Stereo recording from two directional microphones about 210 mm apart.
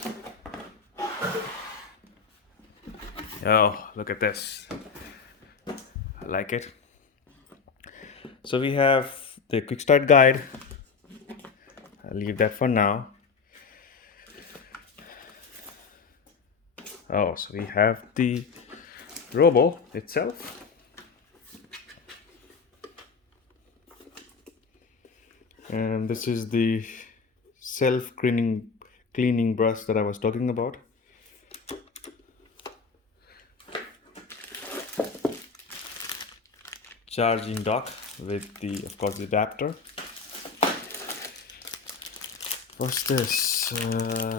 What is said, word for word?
Oh, look at this. I like it. So we have the quick start guide. I'll leave that for now. Oh, so we have the Robo itself. And this is the self-cleaning cleaning brush that I was talking about. Charging dock with the, of course, the adapter. What's this? Uh,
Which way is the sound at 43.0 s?
40° left (ahead or behind).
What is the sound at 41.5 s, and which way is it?
Crumpling, 15° left (ahead or behind).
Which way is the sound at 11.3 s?
5° left (ahead or behind).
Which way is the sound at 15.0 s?
45° left (ahead or behind).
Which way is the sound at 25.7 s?
40° left (ahead or behind).